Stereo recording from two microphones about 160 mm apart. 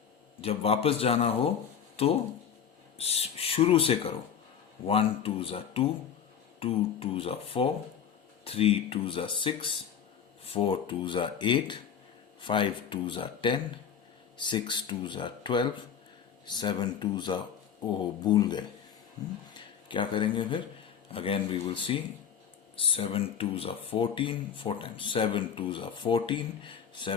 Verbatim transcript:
जब वापस जाना हो तो शुरू से करो। वन टू जा टू, टू टू जा फोर, थ्री टू जा सिक्स, फोर टू जा एट, फाइव टू जा टेन, सिक्स टू जा ट्वेल्व, सेवन टू जा, ओह भूल गए, क्या करेंगे फिर? Again we will C seven to जा fourteen, four times, seven to जा फोर्टीन,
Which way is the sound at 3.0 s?
40° left (ahead or behind).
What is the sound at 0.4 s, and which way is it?
Speech, 40° left (ahead or behind).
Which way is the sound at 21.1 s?
35° left (ahead or behind).